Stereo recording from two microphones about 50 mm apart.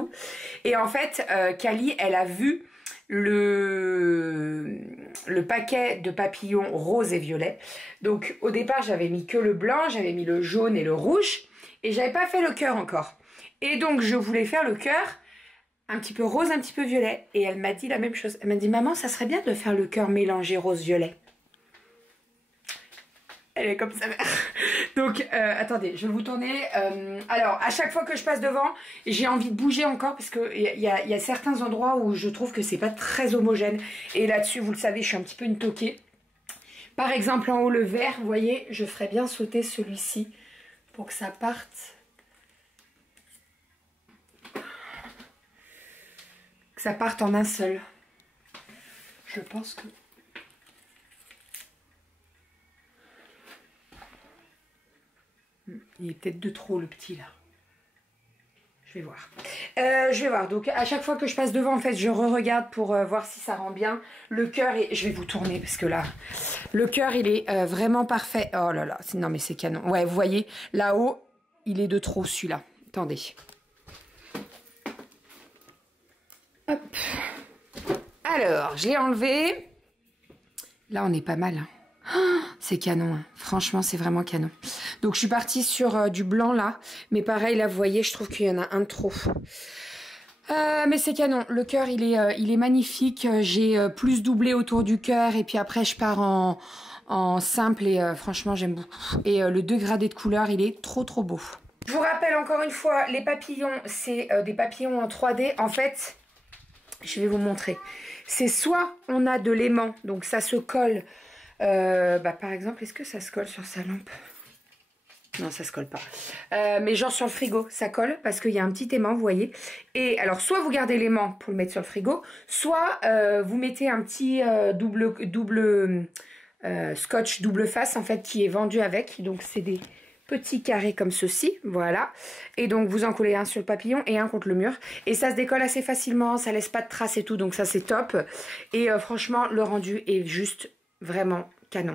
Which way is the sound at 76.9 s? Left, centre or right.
Right.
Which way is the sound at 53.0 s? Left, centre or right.
Centre.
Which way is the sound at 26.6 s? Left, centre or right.
Centre.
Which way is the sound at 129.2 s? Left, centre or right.
Centre.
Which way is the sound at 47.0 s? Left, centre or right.
Centre.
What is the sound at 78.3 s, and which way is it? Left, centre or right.
Speech, centre.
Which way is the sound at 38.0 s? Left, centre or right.
Centre.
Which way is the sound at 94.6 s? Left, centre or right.
Centre.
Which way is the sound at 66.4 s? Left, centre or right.
Left.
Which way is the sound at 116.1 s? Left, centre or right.
Right.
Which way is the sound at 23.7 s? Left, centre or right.
Centre.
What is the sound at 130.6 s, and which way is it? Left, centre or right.
Speech, centre.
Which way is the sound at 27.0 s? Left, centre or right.
Centre.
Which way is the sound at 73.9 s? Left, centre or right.
Centre.